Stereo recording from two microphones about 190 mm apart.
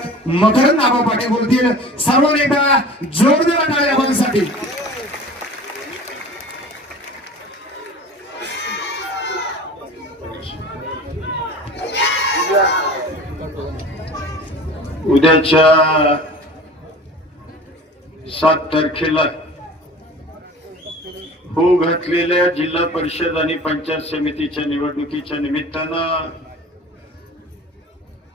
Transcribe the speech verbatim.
मकरंद आबा पाटील बोलतील. सर्वांनी एकदा जोरदार टाळ्या वाजवण्यासाठी. उद्याच्या सात तारखेला हो घातलेल्या जिल्हा परिषद आणि पंचायत समितीच्या निवडणुकीच्या निमित्तानं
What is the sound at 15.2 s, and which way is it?
A man's voice, 30° left (ahead or behind).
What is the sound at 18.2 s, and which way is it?
A man's voice, 30° left (ahead or behind).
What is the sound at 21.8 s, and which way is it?
A man's voice, 30° left (ahead or behind).